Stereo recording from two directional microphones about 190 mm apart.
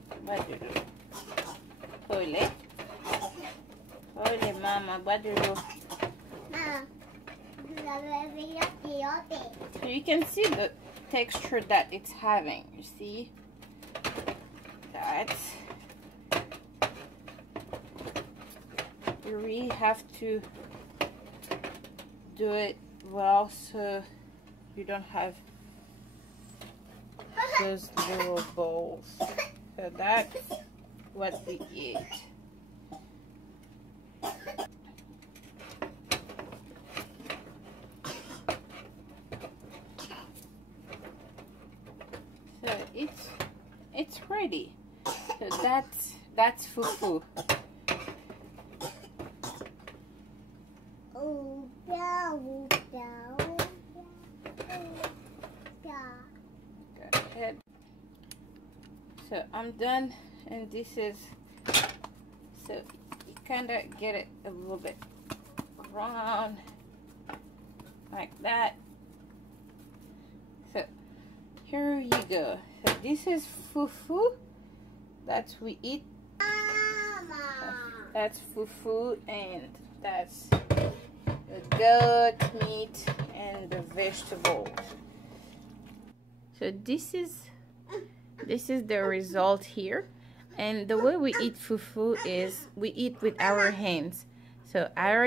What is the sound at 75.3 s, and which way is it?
A woman's voice, 25° left (ahead or behind).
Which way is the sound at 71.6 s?
30° left (ahead or behind).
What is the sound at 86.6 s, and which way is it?
Speech, centre (ahead or behind).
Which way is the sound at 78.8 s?
10° left (ahead or behind).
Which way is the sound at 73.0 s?
25° left (ahead or behind).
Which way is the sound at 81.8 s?
15° left (ahead or behind).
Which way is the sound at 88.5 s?
Centre (ahead or behind).